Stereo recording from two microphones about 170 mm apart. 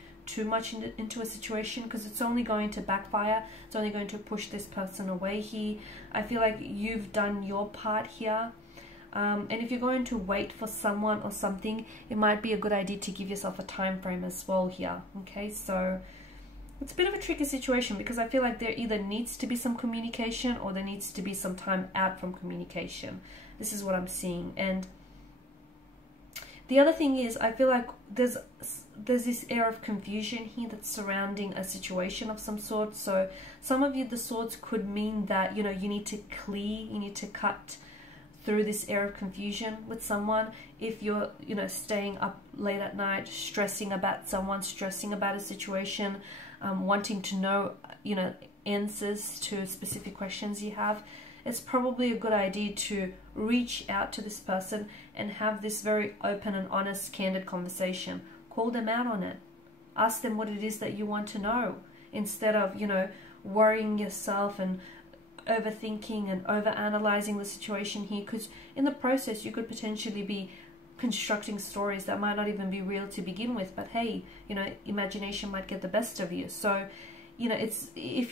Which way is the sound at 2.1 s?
45° right (ahead or behind).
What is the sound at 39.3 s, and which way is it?
A woman's voice, 40° right (ahead or behind).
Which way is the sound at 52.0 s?
40° right (ahead or behind).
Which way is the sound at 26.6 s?
40° right (ahead or behind).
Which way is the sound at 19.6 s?
40° right (ahead or behind).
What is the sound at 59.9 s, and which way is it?
A woman's voice, 40° right (ahead or behind).